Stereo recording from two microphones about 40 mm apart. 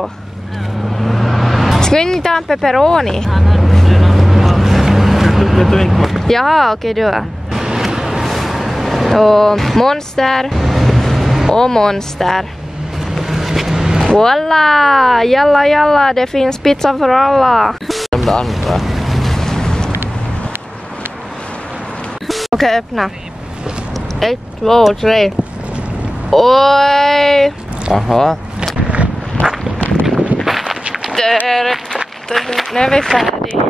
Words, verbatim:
Ska vi inte ta en pepperoni? Jaha, okej okay, då. Och monster. Och monster. Voila! Jalla jalla, det finns pizza för alla. De andra. Okej, okay, öppna. Ett, två, tre. Oj! Aha. Nu är vi färdiga.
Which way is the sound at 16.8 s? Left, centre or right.
Centre.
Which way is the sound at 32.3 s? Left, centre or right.
Centre.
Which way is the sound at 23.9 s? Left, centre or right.
Centre.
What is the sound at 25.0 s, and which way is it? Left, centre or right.
Speech, centre.